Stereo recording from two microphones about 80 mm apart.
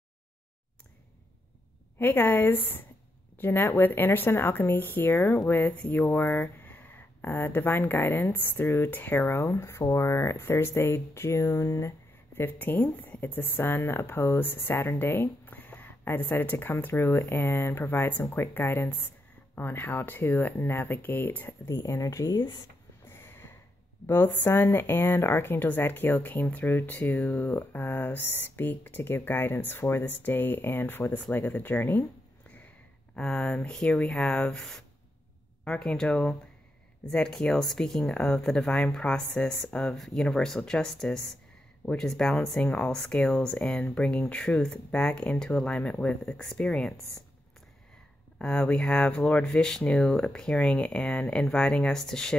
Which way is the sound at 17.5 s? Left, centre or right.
Left.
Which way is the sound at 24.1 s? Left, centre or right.
Left.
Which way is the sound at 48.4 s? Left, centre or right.
Centre.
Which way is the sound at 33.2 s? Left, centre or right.
Centre.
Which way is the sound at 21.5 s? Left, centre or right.
Left.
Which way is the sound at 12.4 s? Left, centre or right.
Left.